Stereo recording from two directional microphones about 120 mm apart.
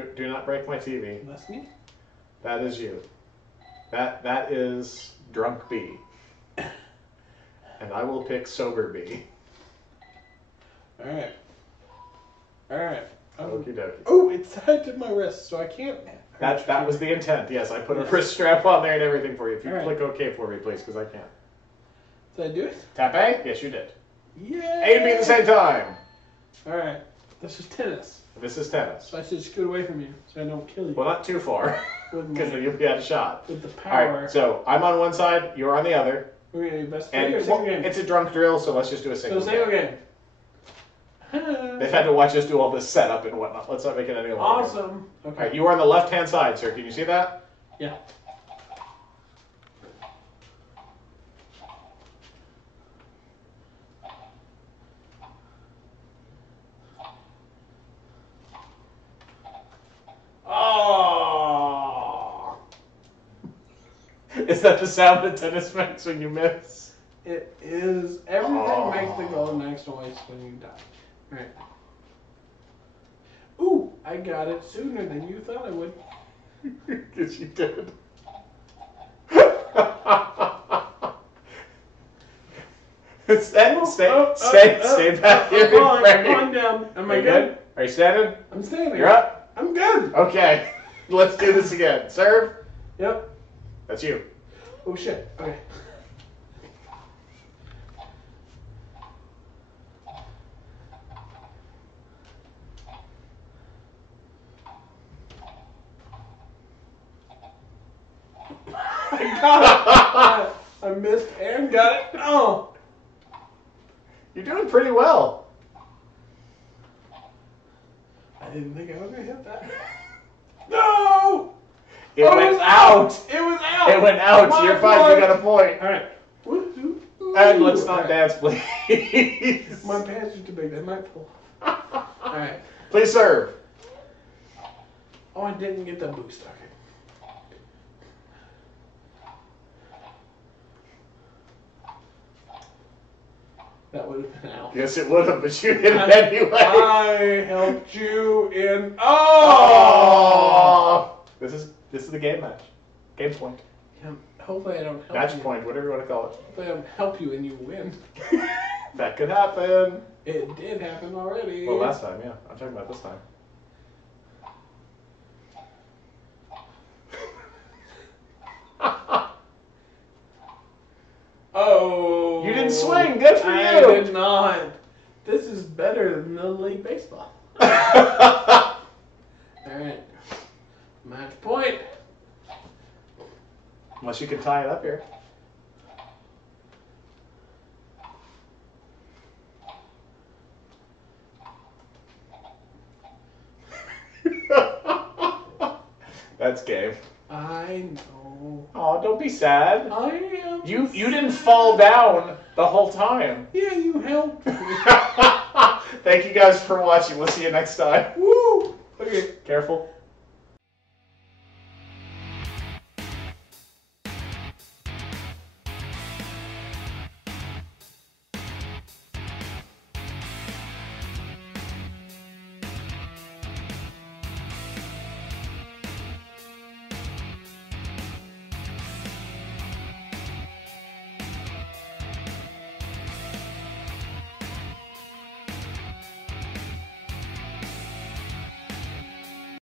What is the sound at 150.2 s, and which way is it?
A man's voice, centre (ahead or behind).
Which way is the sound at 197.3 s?
10° right (ahead or behind).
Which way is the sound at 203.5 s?
10° right (ahead or behind).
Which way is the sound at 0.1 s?
Centre (ahead or behind).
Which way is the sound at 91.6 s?
5° left (ahead or behind).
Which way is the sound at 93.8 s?
Centre (ahead or behind).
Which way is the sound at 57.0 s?
10° right (ahead or behind).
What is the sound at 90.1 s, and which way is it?
Speech, centre (ahead or behind).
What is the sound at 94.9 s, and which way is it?
A man's voice, 10° right (ahead or behind).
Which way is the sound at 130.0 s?
15° right (ahead or behind).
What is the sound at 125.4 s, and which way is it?
Speech, 5° left (ahead or behind).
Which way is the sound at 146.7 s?
10° right (ahead or behind).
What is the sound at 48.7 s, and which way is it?
Bird, 5° right (ahead or behind).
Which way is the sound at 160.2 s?
10° right (ahead or behind).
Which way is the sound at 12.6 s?
5° right (ahead or behind).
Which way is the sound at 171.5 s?
10° right (ahead or behind).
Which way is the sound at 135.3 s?
10° right (ahead or behind).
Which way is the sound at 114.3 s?
Centre (ahead or behind).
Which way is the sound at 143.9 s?
10° right (ahead or behind).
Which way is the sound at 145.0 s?
Centre (ahead or behind).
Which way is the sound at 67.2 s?
10° right (ahead or behind).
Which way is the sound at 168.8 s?
Centre (ahead or behind).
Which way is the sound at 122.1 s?
5° right (ahead or behind).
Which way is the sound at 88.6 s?
15° right (ahead or behind).